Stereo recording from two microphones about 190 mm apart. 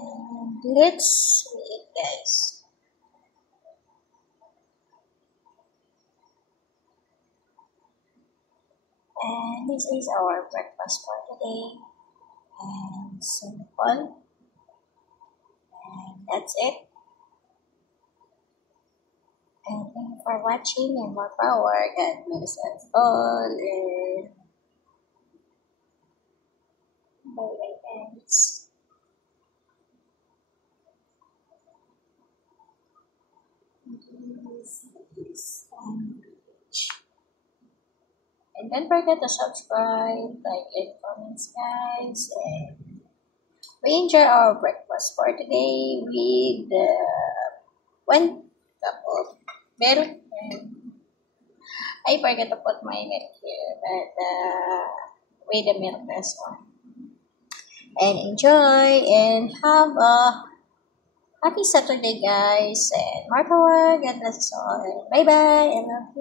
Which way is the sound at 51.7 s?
20° left (ahead or behind).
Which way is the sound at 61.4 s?
20° left (ahead or behind).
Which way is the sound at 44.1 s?
30° left (ahead or behind).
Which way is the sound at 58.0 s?
20° left (ahead or behind).